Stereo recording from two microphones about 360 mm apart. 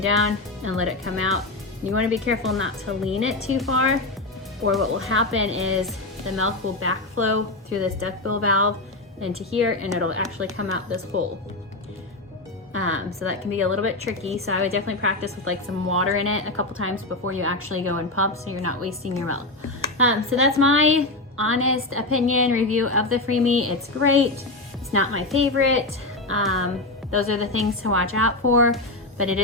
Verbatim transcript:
down and let it come out. You want to be careful not to lean it too far, or what will happen is the milk will backflow through this duckbill valve into here and it'll actually come out this hole. Um, so that can be a little bit tricky. So I would definitely practice with like some water in it a couple times before you actually go and pump, so you're not wasting your milk. Um, so that's my honest opinion review of the Freemie. It's great. It's not my favorite. Um, those are the things to watch out for, but it is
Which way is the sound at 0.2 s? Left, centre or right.
Right.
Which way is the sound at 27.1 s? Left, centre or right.
Right.